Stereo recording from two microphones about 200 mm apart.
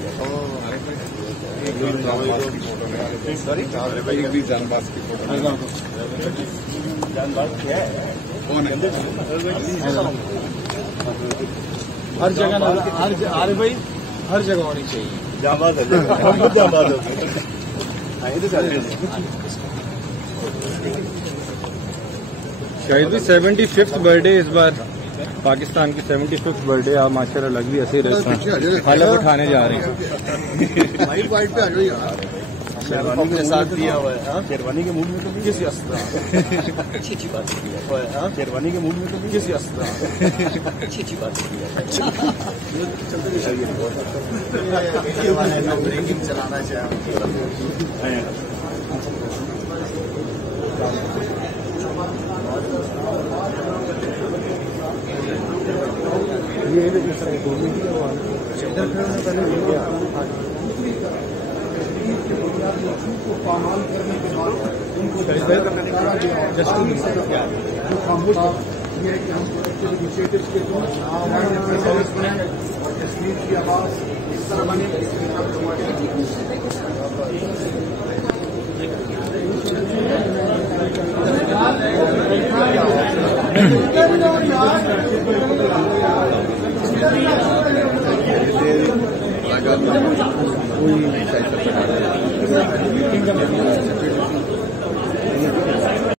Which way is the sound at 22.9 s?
55° right (ahead or behind).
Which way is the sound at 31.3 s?
50° right (ahead or behind).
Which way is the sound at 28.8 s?
50° left (ahead or behind).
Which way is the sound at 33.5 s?
Centre (ahead or behind).